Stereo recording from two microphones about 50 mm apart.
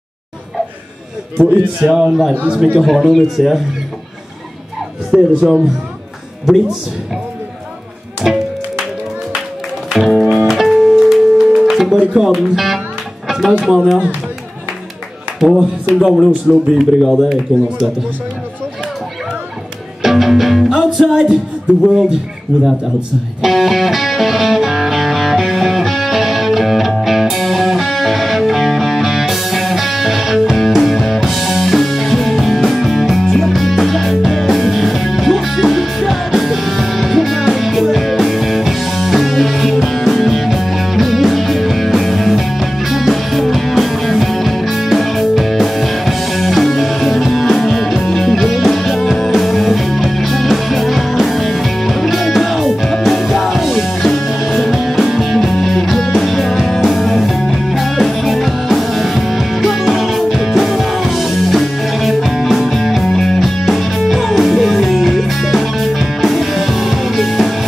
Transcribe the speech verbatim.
På utsida av en verden som ikke har noen utsida. Steder som Blitz. Som Barrikaden. Som Ausmania. Og som gamle Oslo bybrigade i Kongalsgata. Outside the world without outside.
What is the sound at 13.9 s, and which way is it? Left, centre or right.
Speech, right.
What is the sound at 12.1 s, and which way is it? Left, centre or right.
Speech, centre.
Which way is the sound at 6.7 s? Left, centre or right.
Centre.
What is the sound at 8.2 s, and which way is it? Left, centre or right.
Music, centre.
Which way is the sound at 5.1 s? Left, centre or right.
Centre.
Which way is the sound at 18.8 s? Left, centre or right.
Centre.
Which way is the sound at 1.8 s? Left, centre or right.
Centre.